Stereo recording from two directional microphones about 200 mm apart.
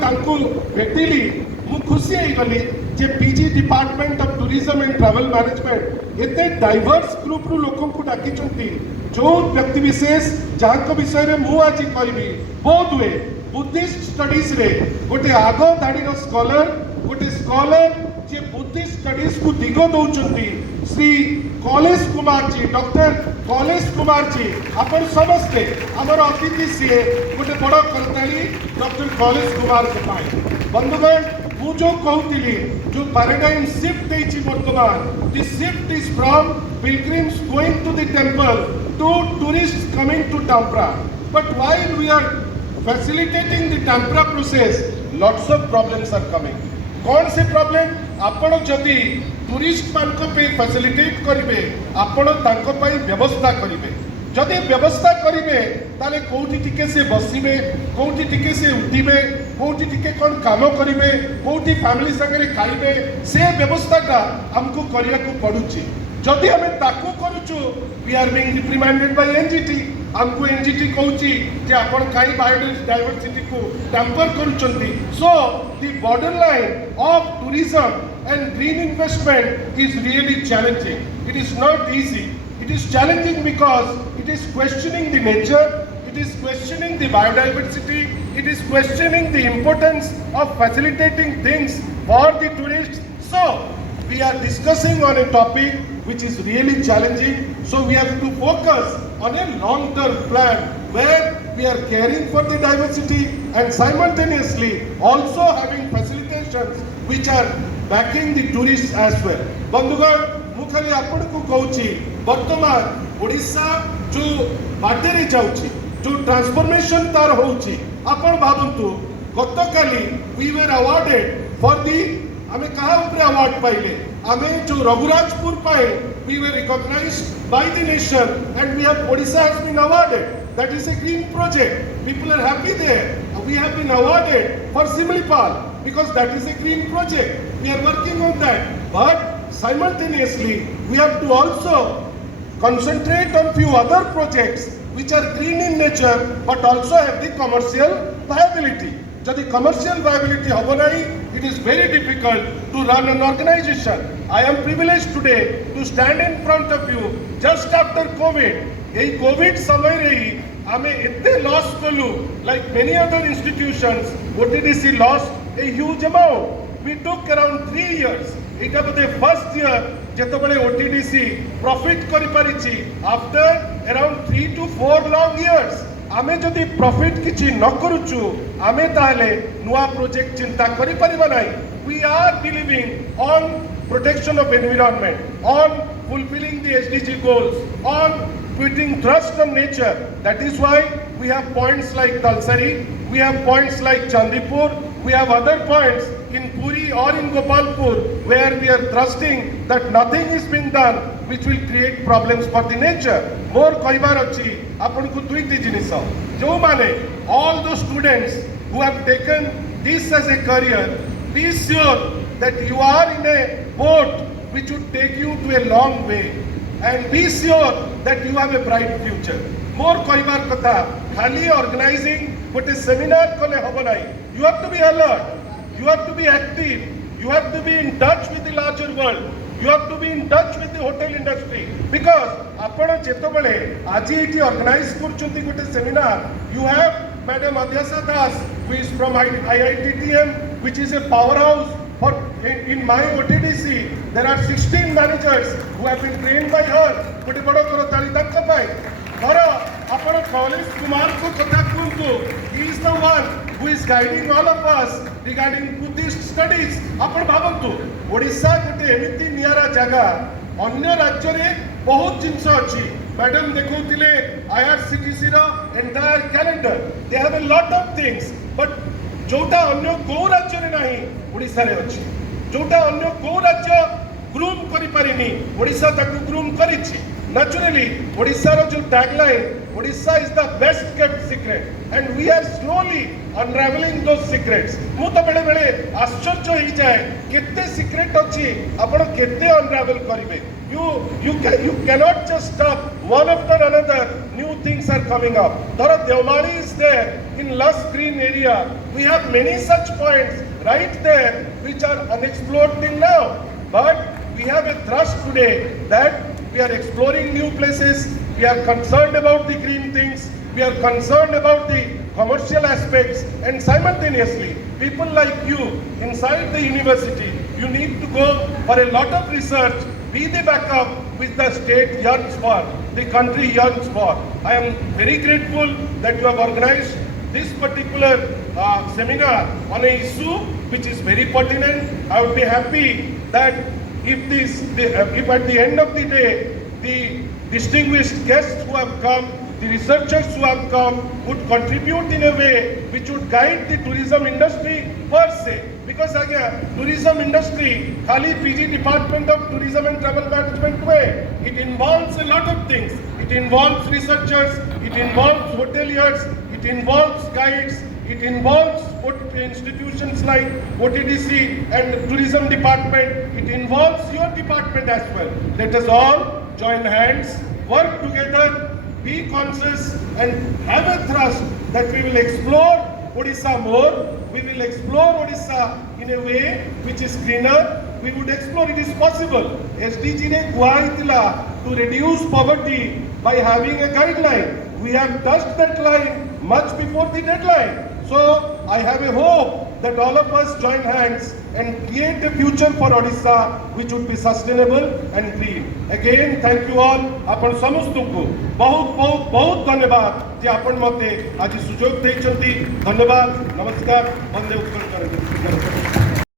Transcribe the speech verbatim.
ତାଙ୍କୁ ଭେଟିଲି ମୁଁ ଖୁସି ହେଇଗଲି ଯେ PG department of tourism and travel management ଏତେ ଡାଇଭର୍ସ ଗ୍ରୁପ୍ରୁ ଲୋକଙ୍କୁ ଡାକିଛନ୍ତି ଯେଉଁ ବ୍ୟକ୍ତିବିଶେଷ ଯାହାଙ୍କ ବିଷୟରେ ମୁଁ ଆଜି କହିବି ବୋଧ ହୁଏ ବୁଦ୍ଧିଷ୍ଟ ଷ୍ଟଡିଜରେ ଗୋଟେ ଆଗ ଧାଡ଼ିର ସ୍କଲର ଗୋଟେ ସ୍କଲର ଯେ ବୁଦ୍ଧିଷ୍ଟ ଷ୍ଟଡିଜକୁ ଦିଗ ଦେଉଛନ୍ତି Shri କଲେଶ Kumar G doctor କଲେଶ Kumar G ଆପଣ ସମସ୍ତେ ଆମର ଅତିଥି ସିଏ ଗୋଟେ ବଡ଼ କରତାଳି ଡକ୍ଟର କଲେଶ କୁମାରଙ୍କ ପାଇଁ ବନ୍ଧୁଗଣ ମୁଁ ଯେଉଁ କହୁଥିଲି ଯେଉଁ ପାରାଡାଇମ୍ ସିଫ୍ଟ ହେଇଛି ବର୍ତ୍ତମାନ ଦି shift is from ପିଲଗ୍ରିମ୍ସ going to the temple two tourist coming two Tampra but while we are facilitating the Tampra process lots of problems are coming कौन से प्रॉब्लम आपण जदि टूरिस्ट मान को पे फैसिलिटेट करिवे आपण तांको पई व्यवस्था करिवे जदि व्यवस्था करिवे ताले कोठी टिके से बसिबे कोठी टिके से उठिबे कोठी टिके कोन काम करिवे कोठी फैमिली संगे खाइबे से व्यवस्थाटा हमको करिया को पडुची जदि हमें ताकू करूचु we are being रिप्रिमांडेड bye NGT हमको एनजीटी कहूची जे आपण काई बायोडाइवर्सिटी को tamper करूचंती so the border line of tourism and green investment is really challenging it is not easy it is challenging because it is questioning the nature it is questioning the biodiversity it is questioning the importance of facilitating things for the tourists so we are discussing on a topic which is really challenging so we have to focus on a long term plan where we are caring for the diversity and simultaneously also having facilitations which are backing the tourists as well बंधुगण मु खाली आपण को कहूची वर्तमान ओडिसा जो बाटेरे जाउची जो transformation तार होउची आपण भाबंतु गतकाली we were awarded for the आमे कहा ऊपर अवार्ड पाइले आमे जो रघुराजपुर पाए we were recognised by the nation and we have Odisha has been awarded that is a green project people are happy there we have been awarded for Similipal because that is a green project we are working on that but simultaneously we have to also concentrate on few other projects which are green in nature but also have the commercial viability jodi commercial viability hobo nahi it is very difficult to run an organization I am privileged today to stand in front of you just after covid ei covid samay re hi ame ette loss kolu like many other institutions O T D C lost a huge amount we took around three years it was the first year जेतबले O T D C profit करि परिछि after around three to four long years आमे जदि profit किछि न करूछु आमे ताले नुवा project चिंता करि परिबा नै we are believing on protection of environment on fulfilling the S D G goals on putting trust on nature that is why we have points like Talsari we have points like Chandipur we have other points in Puri or in Gopalpur where we are trusting that nothing is being done which will create problems for the nature more kaibar achi apan ku duiti jinisa jo mane all those students who have taken this as a career be sure that you are in a boat which would take you to a long way, and be sure that you have a bright future. More koibar kotha khali organizing but a seminar kole hobo nai. You have to be alert, you have to be active, you have to be in touch with the larger world, you have to be in touch with the hotel industry, because apna jetobale aji eti organize kurchunti gote seminar, you have Madam Adhyasa Das, who is from I I T T M, which is a powerhouse for in, in my O T D C. There are sixteen managers who have been trained by her. Gote bado karo tali takka pai karo apna Kaulis Kumar ko kotha kuntu. He is the one who is guiding all of us regarding Buddhist studies. Apna bhabantu Odisha gote emiti niyara jaga, अन्य राज्य में बहुत जिनस अच्छी. Madam देखौथिले I R C T C row entire calendar, they have a lot of things, but जोटा अन्य को राज्य रे नाही ओडिसा रे अछि, जोटा अन्य को राज्य ग्रूम करि परिनी ओडिसा ताकू groom करिछि. Naturally, Odisha ro jo tagline, Odisha is the best kept secret, and we are slowly unraveling those secrets. मु तो बेले बेले आश्चर्य ही जाए केते secret अछि आपण केते unravel करिवे. You you can, you cannot just stop one after another. New things are coming up. Dharo Deomani is there in lush green area. We have many such points right there which are unexplored till now. But we have a thrust today that we are exploring new places, we are concerned about the green things, we are concerned about the commercial aspects, and simultaneously people like you inside the university, you need to go for a lot of research, be the backup which the state yearns for, the country yearns for. I am very grateful that you have organized this particular uh, seminar on a issue which is very pertinent. I would be happy that if this, the, if at the end of the day, the distinguished guests who have come, the researchers who have come, would contribute in a way which would guide the tourism industry per se. Because again, tourism industry, khali P G Department of Tourism and Travel Management way, it involves a lot of things. It involves researchers, it involves hoteliers, it involves guides, it involves institutions like O T D C and tourism department. It involves your department as well. Let us all join hands, work together, be conscious, and have a thrust that we will explore Odisha more. We will explore Odisha in a way which is greener. We would explore, it is possible. S D G ne kuhaitila to reduce poverty by having a guideline. We have touched that line much before the deadline. So I have a hope that all of us join hands and create a future for Odisha which would be sustainable and green. Again, thank you all. आपण समस्तको बहुत बहुत बहुत धन्यवाद जे आपण मते आज सुजोग दैछंती. धन्यवाद, नमस्कार, वंदे उत्कल करंती.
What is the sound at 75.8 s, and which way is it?
A man's voice, 25° right (ahead or behind).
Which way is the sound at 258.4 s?
25° right (ahead or behind).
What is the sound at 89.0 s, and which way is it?
A man's voice, 25° right (ahead or behind).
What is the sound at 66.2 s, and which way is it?
A man's voice, 30° right (ahead or behind).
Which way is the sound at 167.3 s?
30° right (ahead or behind).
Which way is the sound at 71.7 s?
25° right (ahead or behind).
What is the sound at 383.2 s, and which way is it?
A man's voice, 30° right (ahead or behind).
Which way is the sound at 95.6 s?
25° right (ahead or behind).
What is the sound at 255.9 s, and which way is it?
A man's voice, 25° right (ahead or behind).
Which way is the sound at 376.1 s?
30° right (ahead or behind).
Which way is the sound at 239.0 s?
25° right (ahead or behind).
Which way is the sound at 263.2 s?
25° right (ahead or behind).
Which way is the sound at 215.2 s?
25° right (ahead or behind).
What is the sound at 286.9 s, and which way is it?
A man's voice, 30° right (ahead or behind).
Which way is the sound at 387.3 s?
30° right (ahead or behind).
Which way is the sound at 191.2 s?
25° right (ahead or behind).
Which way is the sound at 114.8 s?
25° right (ahead or behind).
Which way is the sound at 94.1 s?
20° right (ahead or behind).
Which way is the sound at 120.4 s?
30° right (ahead or behind).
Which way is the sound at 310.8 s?
25° right (ahead or behind).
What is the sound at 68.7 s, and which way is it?
A man's voice, 25° right (ahead or behind).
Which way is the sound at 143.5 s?
25° right (ahead or behind).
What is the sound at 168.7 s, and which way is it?
A man's voice, 30° right (ahead or behind).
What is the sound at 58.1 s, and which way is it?
A man's voice, 30° right (ahead or behind).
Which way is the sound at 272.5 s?
30° right (ahead or behind).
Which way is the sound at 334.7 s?
25° right (ahead or behind).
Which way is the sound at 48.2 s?
30° right (ahead or behind).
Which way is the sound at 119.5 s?
25° right (ahead or behind).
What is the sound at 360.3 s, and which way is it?
A man's voice, 30° right (ahead or behind).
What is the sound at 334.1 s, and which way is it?
A man's voice, 30° right (ahead or behind).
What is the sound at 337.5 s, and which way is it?
A man's voice, 30° right (ahead or behind).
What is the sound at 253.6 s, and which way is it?
A man's voice, 25° right (ahead or behind).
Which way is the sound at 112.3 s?
30° right (ahead or behind).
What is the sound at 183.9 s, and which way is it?
A man's voice, 30° right (ahead or behind).